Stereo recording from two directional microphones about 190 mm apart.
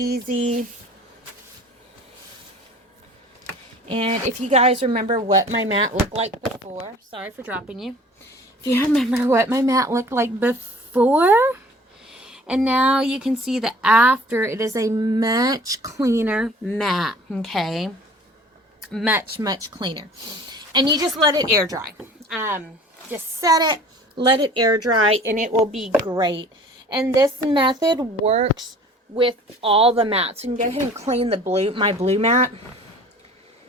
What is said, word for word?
easy. And if you guys remember what my mat looked like before, sorry for dropping you. If you remember what my mat looked like before, and now you can see the after, it is a much cleaner mat, okay? Much, much cleaner. And you just let it air dry. Um, just set it, let it air dry, and it will be great. And this method works with all the mats. So you can go ahead and clean the blue, my blue mat.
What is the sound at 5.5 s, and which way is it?
Speech, 35° right (ahead or behind).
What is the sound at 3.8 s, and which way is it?
Speech, 30° right (ahead or behind).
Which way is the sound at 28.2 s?
35° right (ahead or behind).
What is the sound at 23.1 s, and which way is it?
A woman's voice, 20° right (ahead or behind).